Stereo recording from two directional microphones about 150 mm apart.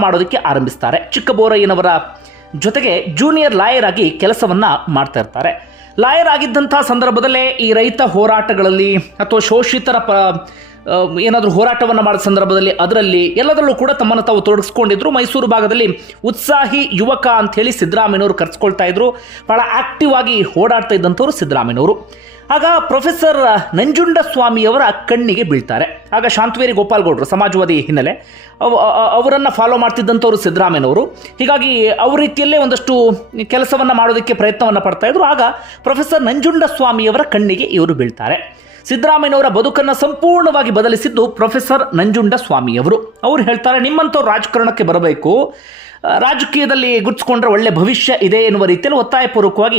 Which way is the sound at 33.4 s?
20° right (ahead or behind).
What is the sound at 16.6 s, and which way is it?
A man's voice, 20° right (ahead or behind).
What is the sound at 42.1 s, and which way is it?
Speech, 25° right (ahead or behind).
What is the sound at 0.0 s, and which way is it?
A woman's voice, 20° right (ahead or behind).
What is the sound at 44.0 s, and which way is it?
Speech, 15° right (ahead or behind).